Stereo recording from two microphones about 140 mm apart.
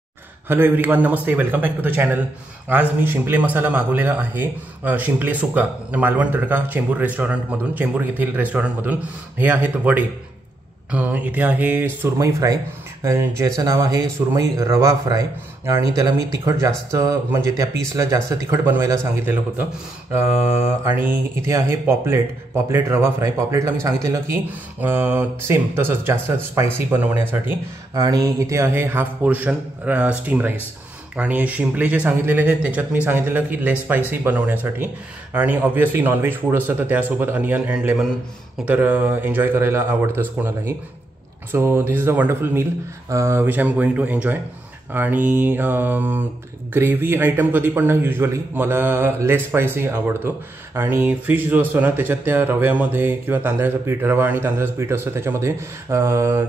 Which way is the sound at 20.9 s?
15° right (ahead or behind).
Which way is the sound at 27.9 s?
25° right (ahead or behind).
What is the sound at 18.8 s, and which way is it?
Speech, 15° right (ahead or behind).